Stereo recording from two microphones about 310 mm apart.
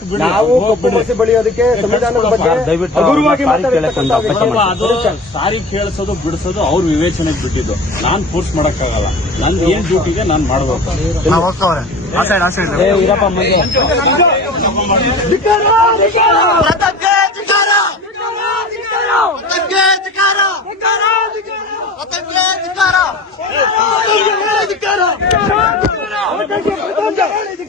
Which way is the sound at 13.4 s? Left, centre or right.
Left.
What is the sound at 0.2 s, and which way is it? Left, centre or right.
Speech, centre.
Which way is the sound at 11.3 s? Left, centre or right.
Centre.